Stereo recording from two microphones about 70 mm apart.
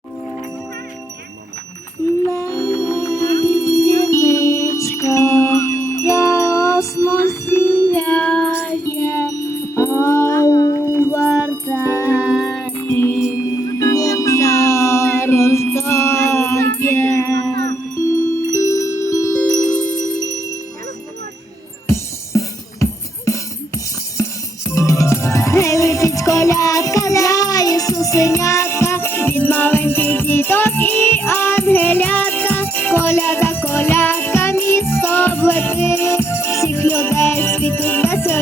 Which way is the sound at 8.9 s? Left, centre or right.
Left.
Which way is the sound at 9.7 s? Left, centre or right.
Left.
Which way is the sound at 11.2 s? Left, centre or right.
Right.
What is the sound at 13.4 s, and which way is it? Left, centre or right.
Music, left.